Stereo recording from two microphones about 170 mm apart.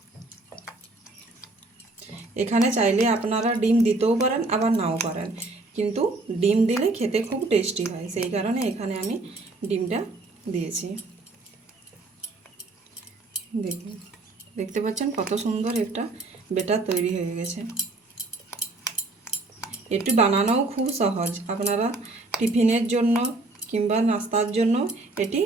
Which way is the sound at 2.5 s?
45° right (ahead or behind).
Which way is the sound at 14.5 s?
45° right (ahead or behind).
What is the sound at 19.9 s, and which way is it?
Speech, 40° right (ahead or behind).